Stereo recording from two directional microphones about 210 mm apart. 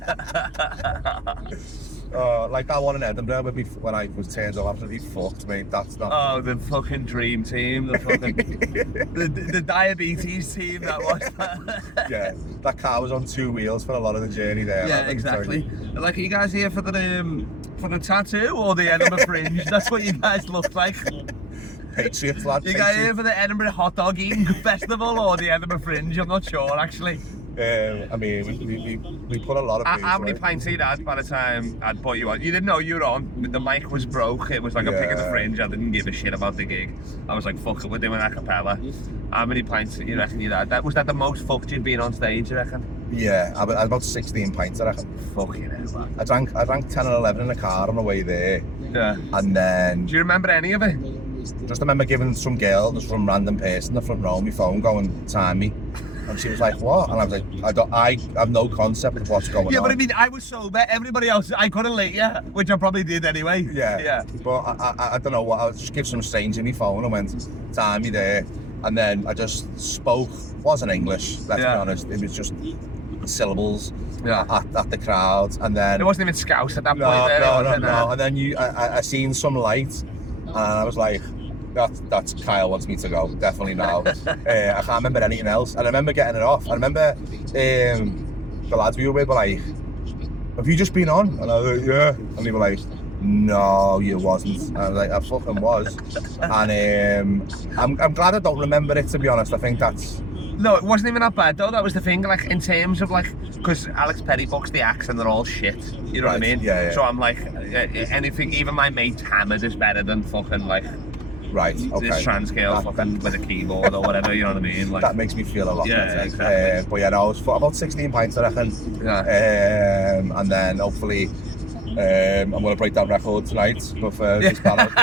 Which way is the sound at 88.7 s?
15° right (ahead or behind).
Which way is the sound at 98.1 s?
15° right (ahead or behind).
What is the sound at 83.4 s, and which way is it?
Speech, 20° right (ahead or behind).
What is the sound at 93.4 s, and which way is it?
Speech, 15° right (ahead or behind).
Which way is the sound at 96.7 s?
15° right (ahead or behind).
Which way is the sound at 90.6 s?
15° right (ahead or behind).